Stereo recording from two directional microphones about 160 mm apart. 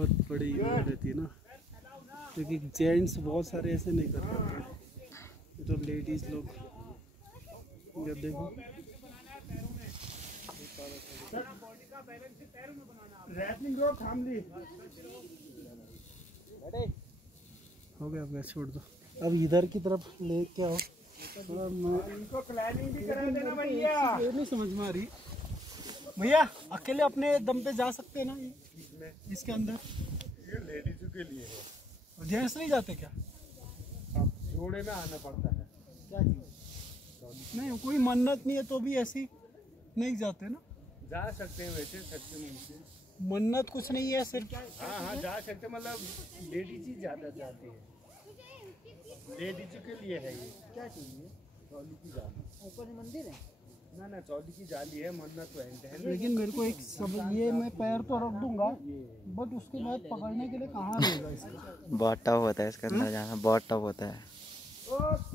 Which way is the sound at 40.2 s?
Centre (ahead or behind).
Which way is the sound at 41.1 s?
15° left (ahead or behind).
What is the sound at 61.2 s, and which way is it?
Speech, 5° left (ahead or behind).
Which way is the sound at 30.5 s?
5° left (ahead or behind).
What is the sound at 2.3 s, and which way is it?
Speech, centre (ahead or behind).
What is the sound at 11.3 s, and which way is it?
Speech, 55° left (ahead or behind).